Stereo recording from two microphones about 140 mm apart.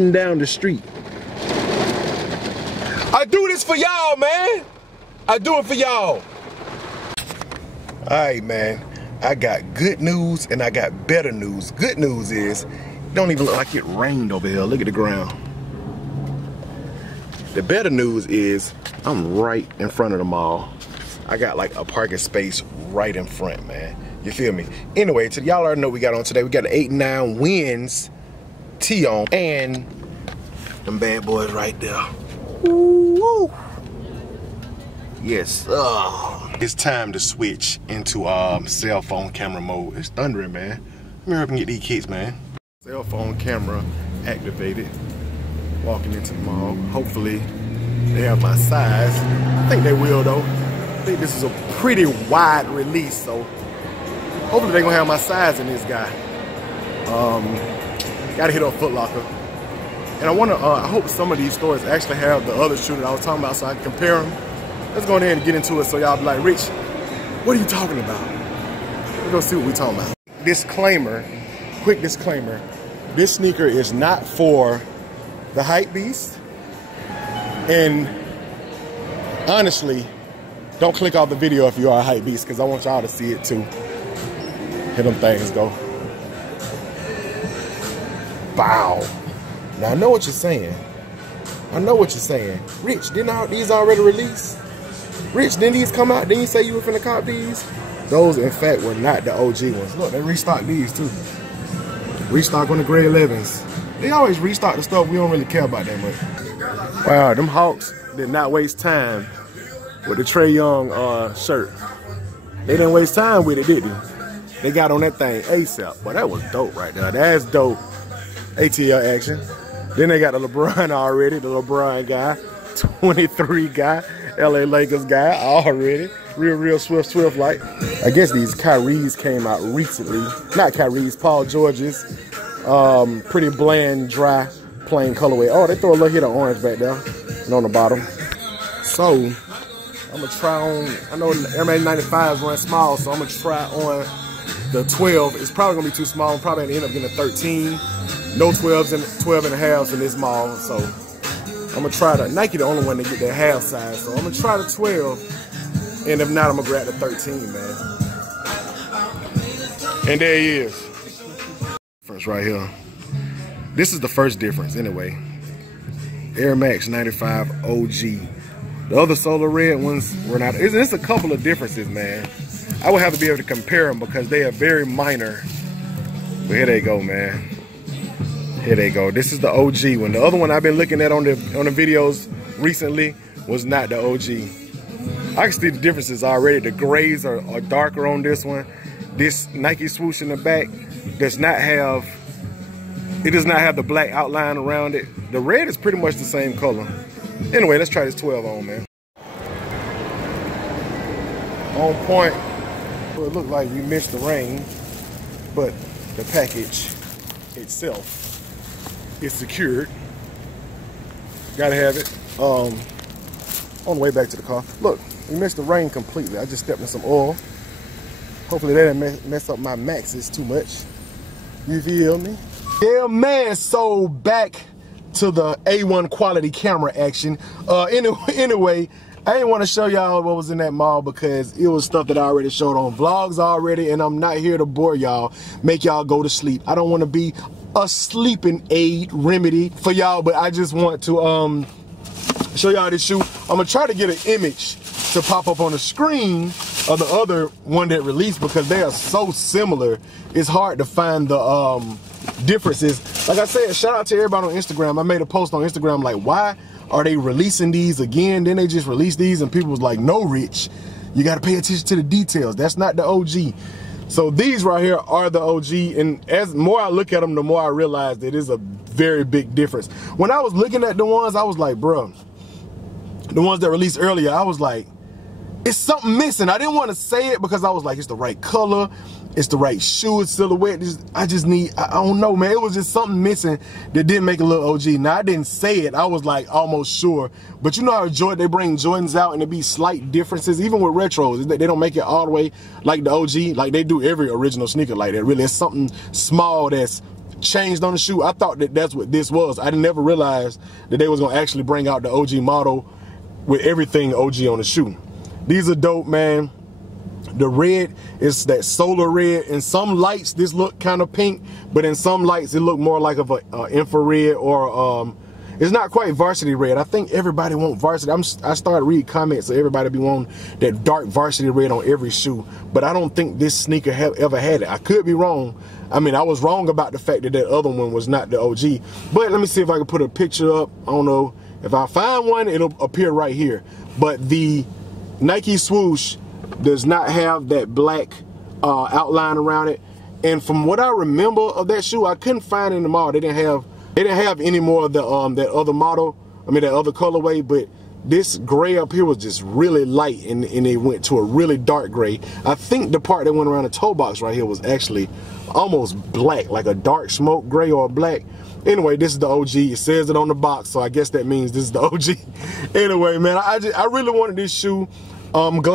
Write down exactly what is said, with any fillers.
down the street. I do this for y'all, man. I do it for y'all. All right, man. I got good news and I got better news. Good news is, it don't even look like it rained over here. Look at the ground. The better news is, I'm right in front of the mall. I got like a parking space right in front, man. You feel me? Anyway, so y'all already know what we got on today. We got an eight nine Winds T on and them bad boys right there. Woo! Yes, uh, it's time to switch into um, cell phone camera mode. It's thundering, man. Let me hurry up and get these kids, man. Cell phone camera activated. Walking into the mall. Hopefully they have my size. I think they will though. I think this is a pretty wide release, so hopefully they're gonna have my size in this guy. Um, gotta hit up Foot Locker. And I wanna, uh, I hope some of these stores actually have the other shoe that I was talking about so I can compare them. Let's go ahead and get into it so y'all be like, Rich, what are you talking about? Let's go see what we're talking about. Disclaimer, quick disclaimer. This sneaker is not for the hype beast. And honestly, don't click off the video if you are a hype beast because I want y'all to see it too. Hit them things go. Bow. Now I know what you're saying. I know what you're saying. Rich, didn't all, these already release? Rich, didn't these come out? Didn't you say you were finna cop these? Those, in fact, were not the O G ones. Look, they restocked these too. Restock on the Grey elevens. They always restock the stuff we don't really care about that much. Wow, them Hawks did not waste time with the Trae Young uh, shirt. They didn't waste time with it, did they? They got on that thing ASAP. But that was dope right there. That's dope. A T L action. Then they got the LeBron already, the LeBron guy, twenty-three guy, L A Lakers guy already. Real, real swift, swift like. I guess these Kyrie's came out recently. Not Kyrie's, Paul George's. Um, pretty bland, dry, plain colorway. Oh, they throw a little hit of orange back there and on the bottom. So, I'm gonna try on, I know Air Max ninety-fives run small, so I'm gonna try on the twelve. It's probably gonna be too small. I'm probably gonna end up getting a thirteen. No twelves and twelve and a halves in this mall, so I'm gonna try the Nike, the only one to get that half size. So I'm gonna try the twelve, and if not, I'm gonna grab the thirteen, man. And there he is. First, right here. This is the first difference, anyway. Air Max ninety-five O G. The other Solar Red ones were not. It's, it's a couple of differences, man. I would have to be able to compare them because they are very minor. But here they go, man. Here they go. This is the O G one. The other one I've been looking at on the on the videos recently was not the O G. I can see the differences already. The grays are, are darker on this one. This Nike swoosh in the back does not have. It does not have the black outline around it. The red is pretty much the same color. Anyway, let's try this twelve on, man. On point. Well, it looked like we missed the rain, but the package itself is secured. Gotta have it. Um, on the way back to the car. Look, we missed the rain completely. I just stepped in some oil. Hopefully that didn't mess up my maxes too much. You feel me? Yeah, man, so back to the A one quality camera action. Uh, anyway, anyway, I didn't want to show y'all what was in that mall because it was stuff that I already showed on vlogs already, and I'm not here to bore y'all, make y'all go to sleep. I don't want to be a sleeping aid remedy for y'all, but I just want to um, show y'all this shoe. I'm gonna try to get an image to pop up on the screen of the other one that released because they are so similar. It's hard to find the um, differences. Like I said, shout out to everybody on Instagram. I made a post on Instagram like, why are they releasing these again? Then they just released these and people was like, no, Rich, you gotta pay attention to the details. That's not the O G. So these right here are the O G, and as more I look at them, the more I realize that it is a very big difference. When I was looking at the ones, I was like, bro, the ones that released earlier, I was like, it's something missing. I didn't want to say it because I was like, it's the right color, it's the right shoe, it's silhouette. I just need, I don't know, man. It was just something missing that didn't make it look O G. Now, I didn't say it. I was like almost sure. But you know how Jordan, they bring Jordans out and there be slight differences, even with retros. They don't make it all the way like the O G. Like they do every original sneaker like that. Really, it's something small that's changed on the shoe. I thought that that's what this was. I never realized that they was going to actually bring out the O G model with everything O G on the shoe. These are dope, man. The red is that solar red. In some lights, this look kind of pink, but in some lights, it look more like of a uh, infrared or um, it's not quite varsity red. I think everybody want varsity. I'm, I started reading comments, so everybody be wanting that dark varsity red on every shoe, but I don't think this sneaker have ever had it. I could be wrong. I mean, I was wrong about the fact that that other one was not the O G, but let me see if I can put a picture up. I don't know. If I find one, it'll appear right here. But the Nike swoosh does not have that black uh, outline around it, and from what I remember of that shoe, I couldn't find it in the mall. They didn't have they didn't have any more of the um, that other model. I mean that other colorway, but this gray up here was just really light, and, and it went to a really dark gray. I think the part that went around the toe box right here was actually almost black, like a dark smoke gray or black. Anyway, this is the O G. It says it on the box, so I guess that means this is the O G. Anyway, man, I just I really wanted this shoe. Um, glad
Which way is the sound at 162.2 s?
5° right (ahead or behind).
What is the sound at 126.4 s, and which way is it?
Speech, 10° right (ahead or behind).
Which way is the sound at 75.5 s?
30° right (ahead or behind).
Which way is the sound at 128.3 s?
40° right (ahead or behind).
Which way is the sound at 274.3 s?
Centre (ahead or behind).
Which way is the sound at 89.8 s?
25° right (ahead or behind).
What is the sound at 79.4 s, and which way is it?
Speech, 45° right (ahead or behind).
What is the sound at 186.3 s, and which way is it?
A man's voice, 30° right (ahead or behind).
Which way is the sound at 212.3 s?
30° right (ahead or behind).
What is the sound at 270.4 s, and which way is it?
Speech, 25° right (ahead or behind).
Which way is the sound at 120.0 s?
15° right (ahead or behind).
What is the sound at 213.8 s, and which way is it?
Speech, 40° right (ahead or behind).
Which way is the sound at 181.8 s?
30° right (ahead or behind).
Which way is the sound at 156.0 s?
10° right (ahead or behind).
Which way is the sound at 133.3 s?
40° right (ahead or behind).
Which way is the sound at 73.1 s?
60° right (ahead or behind).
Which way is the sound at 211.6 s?
10° right (ahead or behind).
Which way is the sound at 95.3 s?
25° right (ahead or behind).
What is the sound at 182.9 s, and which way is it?
A man's voice, 35° right (ahead or behind).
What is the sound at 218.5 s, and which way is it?
Speech, 20° right (ahead or behind).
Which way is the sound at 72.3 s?
30° right (ahead or behind).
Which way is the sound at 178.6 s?
10° right (ahead or behind).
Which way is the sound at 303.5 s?
25° right (ahead or behind).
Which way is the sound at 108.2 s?
30° right (ahead or behind).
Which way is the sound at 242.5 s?
Centre (ahead or behind).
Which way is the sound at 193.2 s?
15° right (ahead or behind).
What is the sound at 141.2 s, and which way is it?
Speech, 20° right (ahead or behind).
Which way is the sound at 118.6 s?
40° right (ahead or behind).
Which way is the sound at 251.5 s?
Centre (ahead or behind).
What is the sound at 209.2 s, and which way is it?
Speech, 5° right (ahead or behind).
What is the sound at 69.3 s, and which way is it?
Speech, 15° left (ahead or behind).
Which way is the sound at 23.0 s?
5° left (ahead or behind).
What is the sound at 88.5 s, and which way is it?
Speech, 20° right (ahead or behind).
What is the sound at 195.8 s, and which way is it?
A man's voice, 30° right (ahead or behind).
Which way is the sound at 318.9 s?
25° right (ahead or behind).